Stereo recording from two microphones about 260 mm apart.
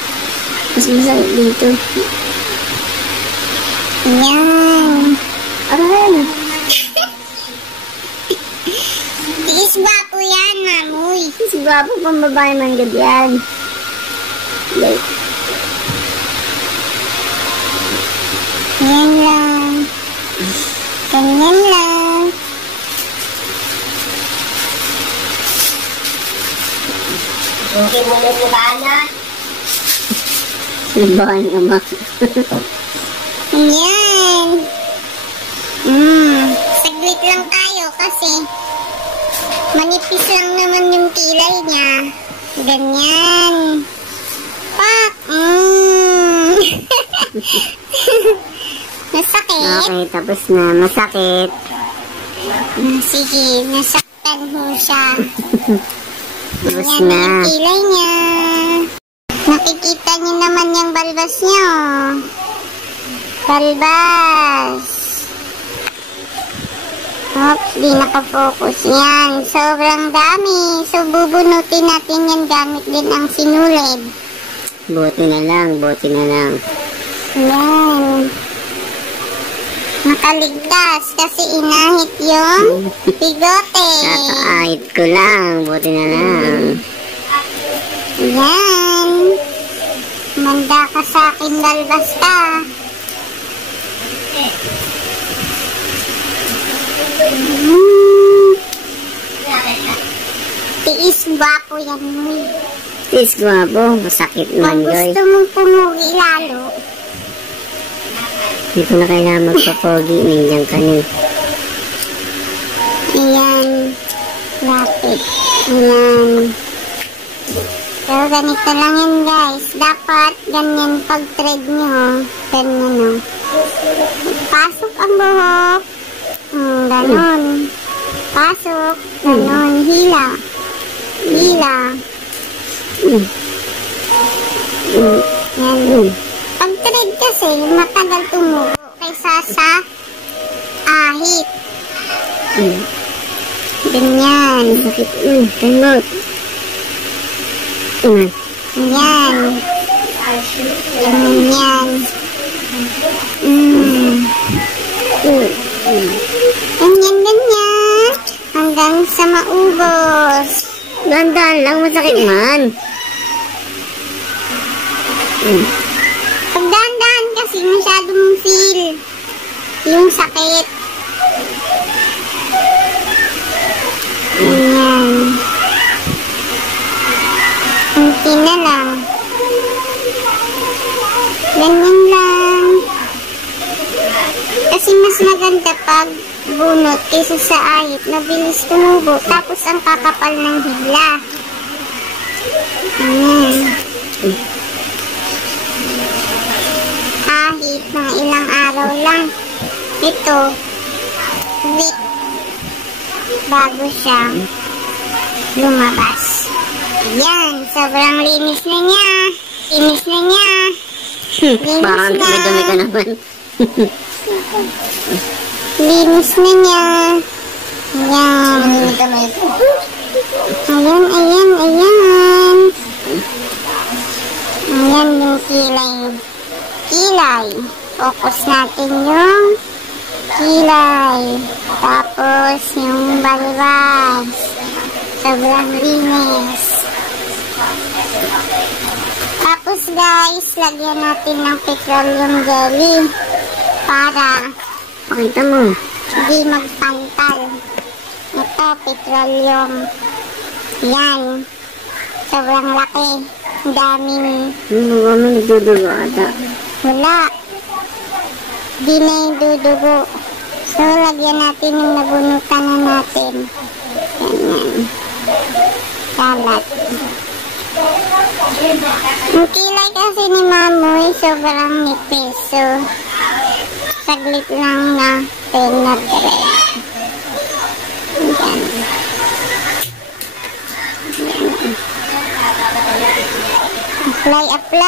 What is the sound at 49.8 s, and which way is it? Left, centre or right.
Speech, centre.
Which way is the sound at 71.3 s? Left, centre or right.
Centre.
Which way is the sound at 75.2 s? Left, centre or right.
Right.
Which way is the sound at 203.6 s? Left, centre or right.
Centre.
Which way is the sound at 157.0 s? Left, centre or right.
Centre.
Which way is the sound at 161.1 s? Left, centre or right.
Centre.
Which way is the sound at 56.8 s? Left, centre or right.
Right.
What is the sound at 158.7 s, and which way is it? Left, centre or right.
A child's voice, centre.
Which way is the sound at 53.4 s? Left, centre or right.
Centre.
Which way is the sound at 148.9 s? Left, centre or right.
Centre.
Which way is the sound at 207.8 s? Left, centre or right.
Centre.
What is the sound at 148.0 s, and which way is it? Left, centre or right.
Speech, centre.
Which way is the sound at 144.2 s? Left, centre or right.
Centre.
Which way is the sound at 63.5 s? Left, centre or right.
Centre.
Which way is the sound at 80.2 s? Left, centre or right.
Centre.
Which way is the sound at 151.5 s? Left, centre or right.
Centre.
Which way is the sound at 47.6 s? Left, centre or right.
Right.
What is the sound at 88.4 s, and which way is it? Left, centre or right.
Child singing, centre.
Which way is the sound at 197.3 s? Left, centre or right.
Centre.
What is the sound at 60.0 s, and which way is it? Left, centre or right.
Child singing, centre.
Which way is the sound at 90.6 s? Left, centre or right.
Centre.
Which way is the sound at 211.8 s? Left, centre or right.
Centre.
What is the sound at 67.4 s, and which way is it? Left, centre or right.
Child singing, centre.